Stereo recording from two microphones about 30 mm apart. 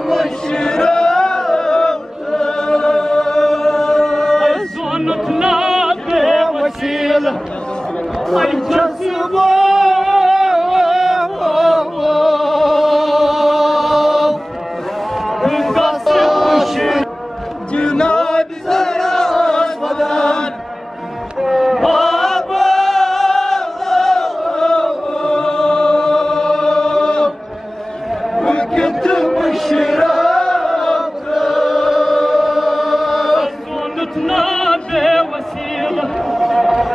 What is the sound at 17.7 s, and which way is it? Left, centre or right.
Music, left.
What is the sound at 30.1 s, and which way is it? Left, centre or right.
Chant, centre.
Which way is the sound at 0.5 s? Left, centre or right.
Left.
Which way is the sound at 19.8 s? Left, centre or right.
Centre.